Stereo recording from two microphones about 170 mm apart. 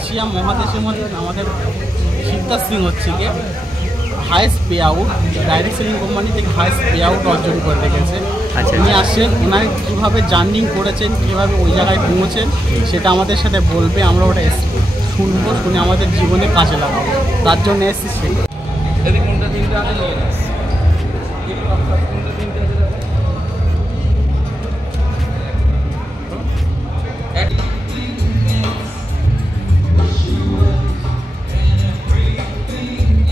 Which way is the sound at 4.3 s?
30° right (ahead or behind).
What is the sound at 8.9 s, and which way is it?
Speech, 30° right (ahead or behind).